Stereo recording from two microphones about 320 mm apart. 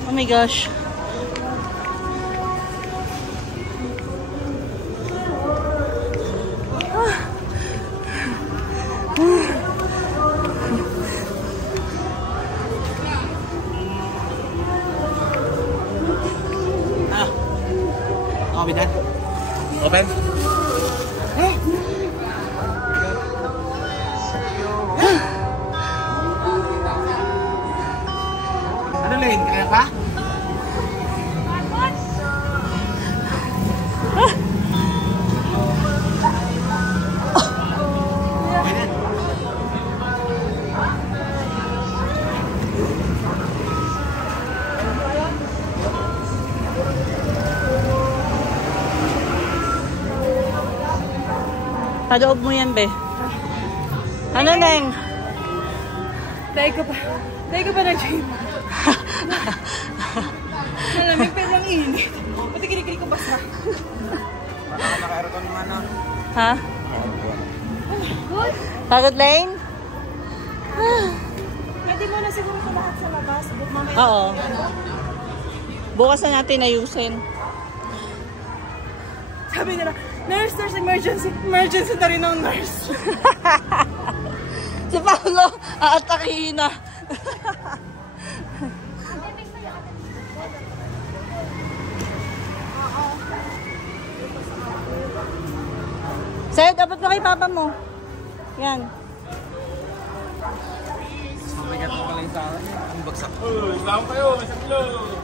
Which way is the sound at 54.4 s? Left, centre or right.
Centre.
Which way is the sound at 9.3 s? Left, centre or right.
Centre.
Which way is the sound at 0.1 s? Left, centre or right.
Centre.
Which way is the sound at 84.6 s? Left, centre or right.
Centre.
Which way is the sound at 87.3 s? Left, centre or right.
Centre.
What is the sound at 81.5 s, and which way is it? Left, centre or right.
Speech, centre.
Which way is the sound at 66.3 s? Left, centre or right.
Centre.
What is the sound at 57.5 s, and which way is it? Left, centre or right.
Speech, centre.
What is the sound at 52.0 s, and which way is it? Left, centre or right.
A man's voice, centre.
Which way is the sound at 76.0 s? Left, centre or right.
Right.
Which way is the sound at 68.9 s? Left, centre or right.
Centre.